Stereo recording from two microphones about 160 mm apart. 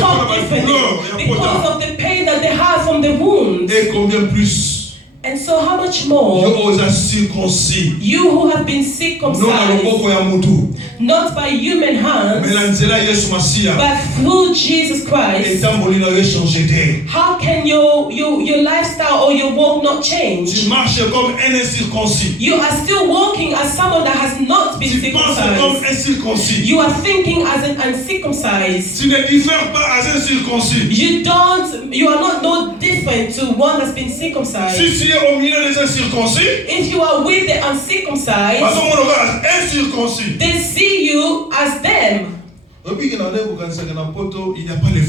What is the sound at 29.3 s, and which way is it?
Speech, 40° right (ahead or behind).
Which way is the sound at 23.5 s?
40° right (ahead or behind).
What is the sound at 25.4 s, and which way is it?
Speech, 40° right (ahead or behind).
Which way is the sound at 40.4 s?
40° right (ahead or behind).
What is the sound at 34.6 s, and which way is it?
Speech, 40° right (ahead or behind).